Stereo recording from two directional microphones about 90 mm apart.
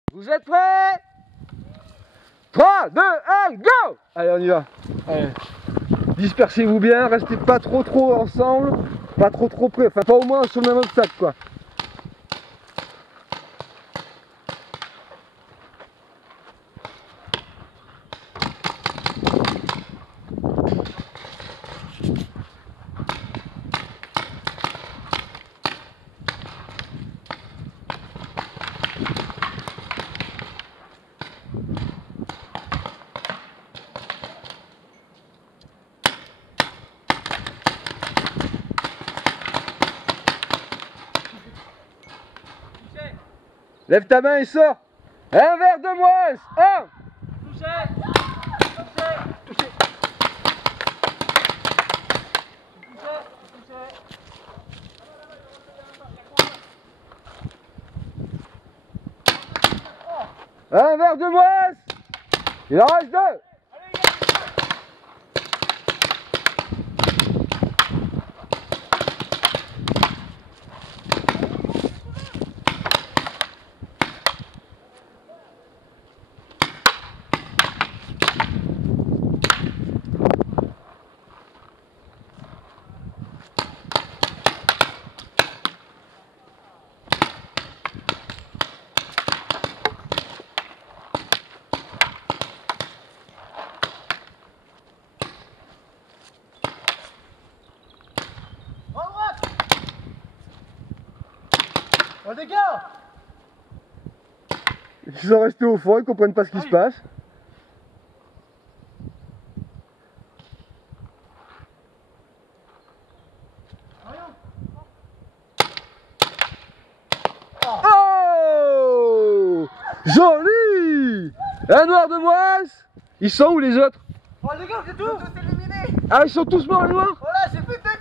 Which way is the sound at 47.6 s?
20° right (ahead or behind).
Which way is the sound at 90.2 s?
25° right (ahead or behind).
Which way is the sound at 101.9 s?
15° right (ahead or behind).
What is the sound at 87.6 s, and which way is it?
Tap, 5° left (ahead or behind).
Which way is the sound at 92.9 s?
20° right (ahead or behind).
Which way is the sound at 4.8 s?
35° right (ahead or behind).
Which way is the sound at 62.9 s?
35° right (ahead or behind).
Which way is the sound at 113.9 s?
25° right (ahead or behind).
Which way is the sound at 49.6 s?
15° right (ahead or behind).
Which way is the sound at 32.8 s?
35° right (ahead or behind).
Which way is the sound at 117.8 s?
30° right (ahead or behind).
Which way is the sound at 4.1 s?
15° right (ahead or behind).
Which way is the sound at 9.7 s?
40° right (ahead or behind).